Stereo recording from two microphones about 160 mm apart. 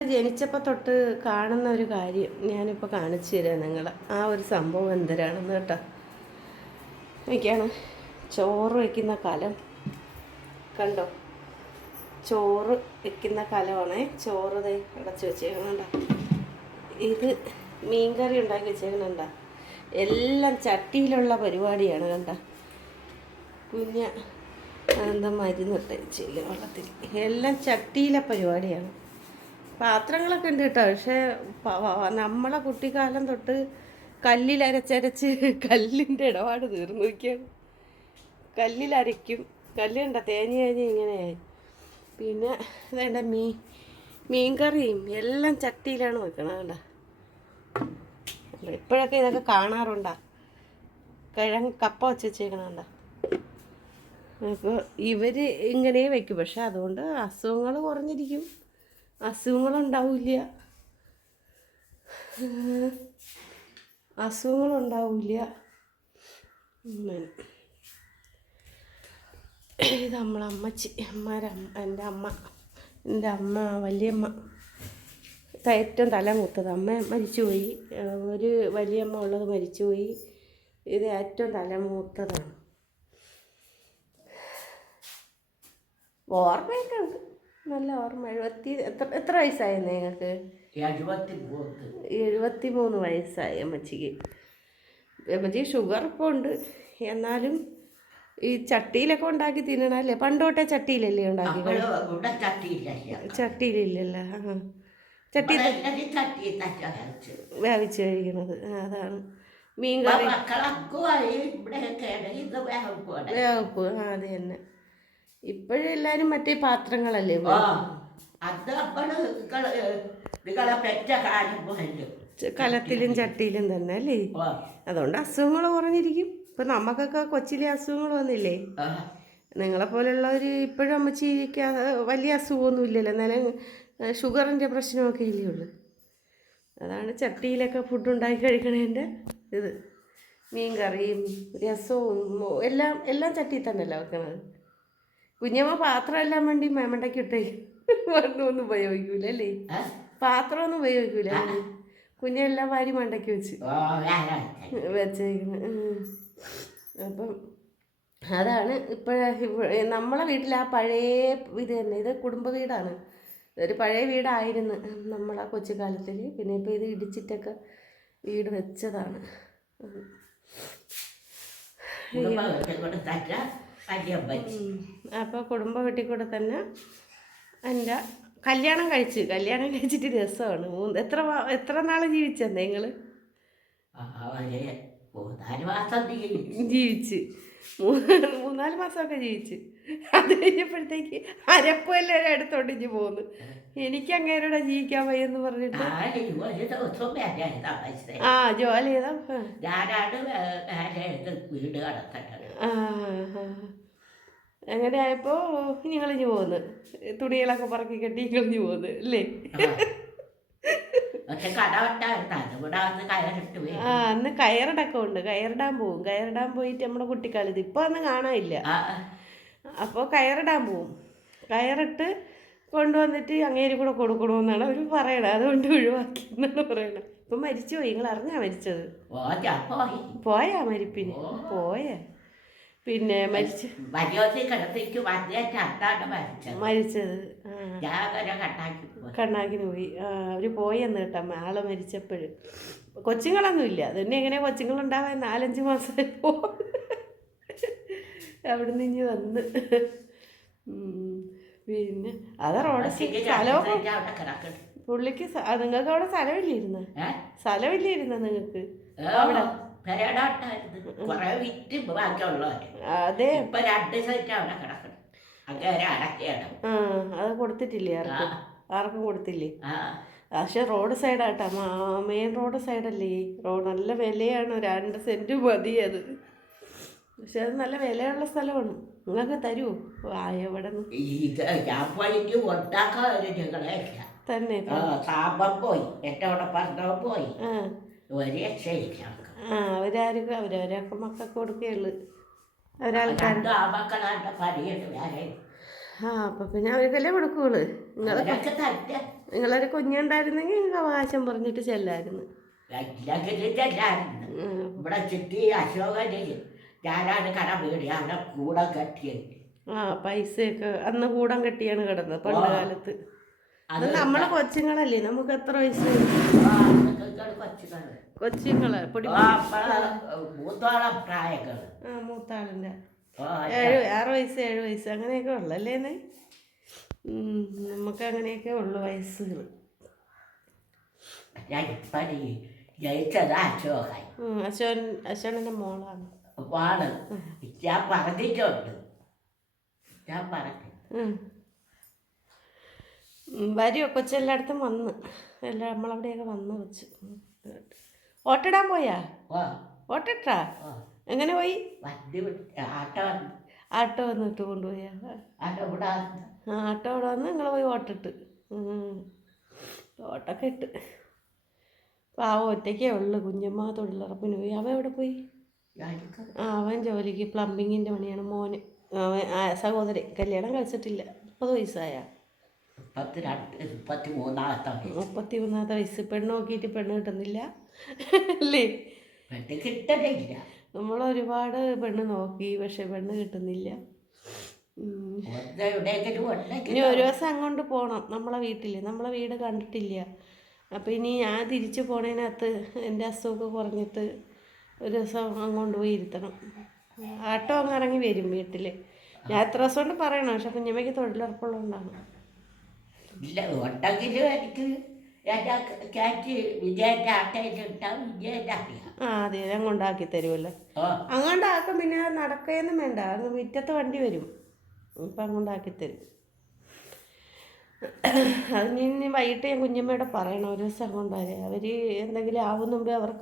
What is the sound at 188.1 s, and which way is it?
A woman's voice, 10° right (ahead or behind).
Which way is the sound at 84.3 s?
20° left (ahead or behind).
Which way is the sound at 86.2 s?
15° left (ahead or behind).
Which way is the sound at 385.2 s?
Centre (ahead or behind).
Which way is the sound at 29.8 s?
20° right (ahead or behind).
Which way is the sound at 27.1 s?
10° right (ahead or behind).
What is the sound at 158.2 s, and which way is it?
A woman's voice, 25° left (ahead or behind).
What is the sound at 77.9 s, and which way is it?
A woman's voice, 5° right (ahead or behind).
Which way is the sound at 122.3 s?
10° right (ahead or behind).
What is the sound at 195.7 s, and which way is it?
A woman's voice, centre (ahead or behind).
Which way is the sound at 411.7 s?
15° right (ahead or behind).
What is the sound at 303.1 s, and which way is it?
A woman's voice, 5° right (ahead or behind).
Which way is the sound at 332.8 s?
10° right (ahead or behind).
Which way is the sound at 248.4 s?
15° right (ahead or behind).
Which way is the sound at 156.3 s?
20° left (ahead or behind).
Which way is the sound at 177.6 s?
5° right (ahead or behind).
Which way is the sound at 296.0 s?
25° left (ahead or behind).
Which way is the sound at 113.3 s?
25° left (ahead or behind).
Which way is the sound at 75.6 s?
5° right (ahead or behind).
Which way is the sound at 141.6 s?
20° left (ahead or behind).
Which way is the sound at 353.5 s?
Centre (ahead or behind).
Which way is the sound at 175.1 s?
5° right (ahead or behind).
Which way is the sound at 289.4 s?
10° right (ahead or behind).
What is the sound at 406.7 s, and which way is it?
Speech, 5° right (ahead or behind).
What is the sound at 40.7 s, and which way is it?
A woman's voice, 5° right (ahead or behind).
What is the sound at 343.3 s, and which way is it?
Speech, centre (ahead or behind).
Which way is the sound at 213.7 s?
5° right (ahead or behind).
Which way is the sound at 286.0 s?
Centre (ahead or behind).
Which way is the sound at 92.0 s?
15° left (ahead or behind).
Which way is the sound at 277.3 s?
10° right (ahead or behind).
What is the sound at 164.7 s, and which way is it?
A woman's voice, 15° left (ahead or behind).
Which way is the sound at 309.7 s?
10° right (ahead or behind).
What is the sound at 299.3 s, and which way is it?
A woman's voice, 20° left (ahead or behind).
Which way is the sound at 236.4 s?
10° right (ahead or behind).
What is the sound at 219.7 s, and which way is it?
A woman's voice, 10° right (ahead or behind).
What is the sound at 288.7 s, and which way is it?
A woman's voice, 5° left (ahead or behind).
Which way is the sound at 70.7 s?
5° left (ahead or behind).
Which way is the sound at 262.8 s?
10° right (ahead or behind).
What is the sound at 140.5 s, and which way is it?
Speech, 15° left (ahead or behind).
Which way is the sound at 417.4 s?
15° right (ahead or behind).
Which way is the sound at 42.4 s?
25° right (ahead or behind).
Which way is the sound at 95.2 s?
10° right (ahead or behind).